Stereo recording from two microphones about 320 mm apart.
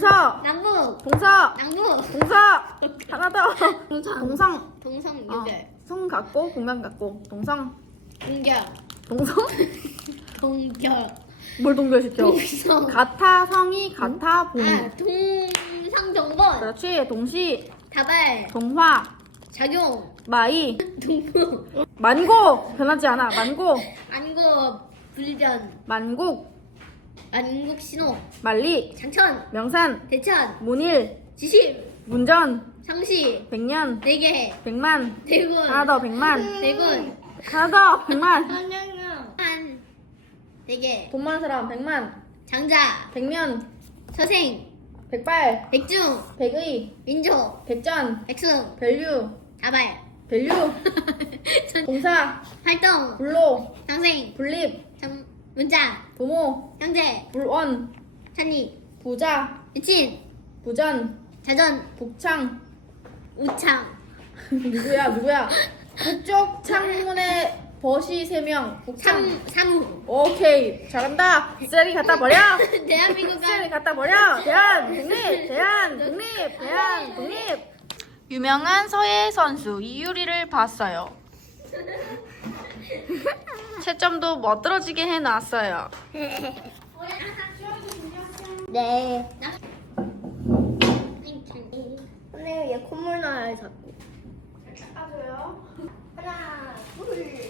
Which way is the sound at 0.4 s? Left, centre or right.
Left.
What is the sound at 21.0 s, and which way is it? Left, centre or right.
A woman's voice, left.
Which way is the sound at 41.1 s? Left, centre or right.
Centre.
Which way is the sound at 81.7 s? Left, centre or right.
Right.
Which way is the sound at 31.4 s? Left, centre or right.
Left.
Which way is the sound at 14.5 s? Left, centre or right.
Left.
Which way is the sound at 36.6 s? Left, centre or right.
Left.